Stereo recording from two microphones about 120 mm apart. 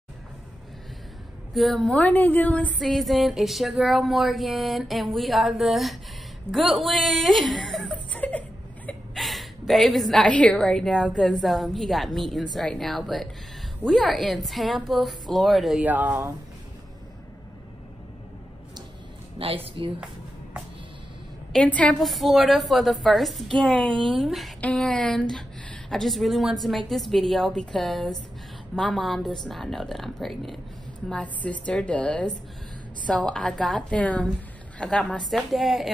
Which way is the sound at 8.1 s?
10° left (ahead or behind).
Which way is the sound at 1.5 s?
Centre (ahead or behind).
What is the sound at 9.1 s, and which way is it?
A woman's voice, centre (ahead or behind).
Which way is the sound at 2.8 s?
Centre (ahead or behind).